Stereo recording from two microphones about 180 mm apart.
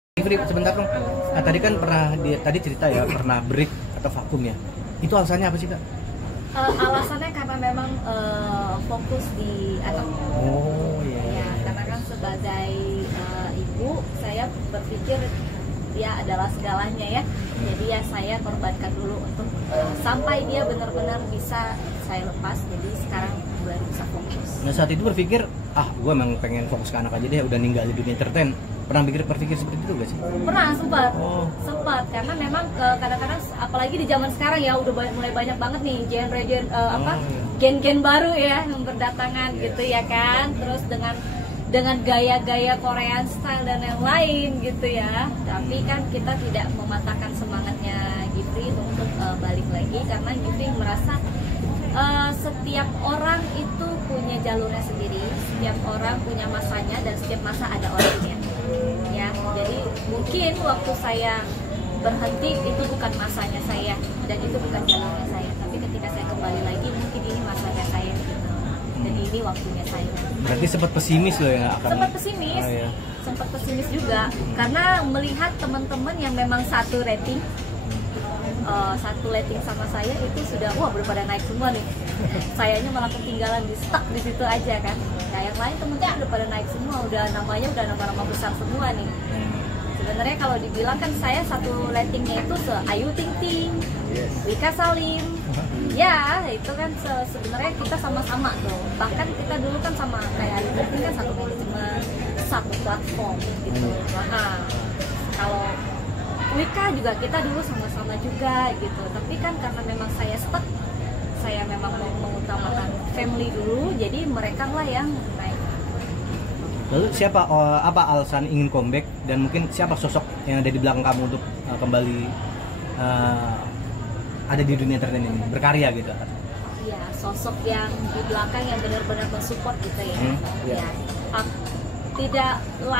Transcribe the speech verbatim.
Sebentar dong. Nah, tadi kan pernah dia tadi cerita ya pernah break atau vakum ya. Itu alasannya apa sih Kak? Uh, alasannya karena memang uh, fokus di anak. Oh iya. Ya, karena kan sebagai uh, ibu saya berpikir dia adalah segalanya ya. Hmm. Jadi ya saya korbankan dulu untuk uh, sampai dia benar-benar bisa saya lepas. Jadi sekarang baru bisa fokus. Nah saat itu berpikir ah gue emang pengen fokus ke anak aja deh, udah ninggalin dunia entertain. Pernah pikir berpikir seperti itu gak sih? Pernah, sempat, oh. sempat. Karena memang kadang-kadang, apalagi di zaman sekarang ya udah banyak, mulai banyak banget nih genre-genre uh, oh, apa, gen-gen baru ya yang berdatangan yes. gitu ya kan. Terus dengan dengan gaya-gaya Korean style dan yang lain gitu ya. Tapi kan kita tidak mematahkan semangatnya Gifri untuk uh, balik lagi karena Gifri merasa Uh, setiap orang itu punya jalurnya sendiri, setiap orang punya masanya dan setiap masa ada orangnya. Ya, jadi mungkin waktu saya berhenti itu bukan masanya saya dan itu bukan jalurnya saya, tapi ketika saya kembali lagi mungkin ini masanya saya gitu. Dan ini waktunya saya. Berarti sempat pesimis loh ya akan. Sempat pesimis. Oh, iya. Sempat pesimis juga karena melihat teman-teman yang memang satu rating Uh, satu rating sama saya itu sudah wah udah pada naik semua nih. Sayanya malah ketinggalan di stuck di situ aja kan. Nah yang lain temennya udah pada naik semua, udah namanya udah nama-nama besar semua nih. Sebenarnya kalau dibilang kan saya satu ratingnya itu se Ayu Ting Ting, yes. Wika Salim. Ya itu kan se sebenarnya kita sama-sama tuh. Bahkan kita dulu kan sama kayak Ayu Ting Ting kan satu manajemen, satu platform gitu. Nah, kalau Wika juga kita dulu sama-sama juga gitu, tapi kan karena memang saya stuck, saya memang mau mengutamakan family dulu, jadi mereka lah yang naik. Lalu siapa, oh, apa alasan ingin comeback dan mungkin siapa sosok yang ada di belakang kamu untuk uh, kembali uh, ada di dunia entertainment ini, berkarya gitu? Iya, sosok yang di belakang yang benar-benar mensupport gitu ya. Hmm, yeah. Ya. Uh, tidak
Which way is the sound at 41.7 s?
20° left (ahead or behind).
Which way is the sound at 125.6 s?
45° left (ahead or behind).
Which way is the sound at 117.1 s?
45° left (ahead or behind).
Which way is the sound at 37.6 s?
15° left (ahead or behind).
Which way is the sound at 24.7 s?
45° left (ahead or behind).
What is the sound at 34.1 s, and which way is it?
A woman's voice, 15° left (ahead or behind).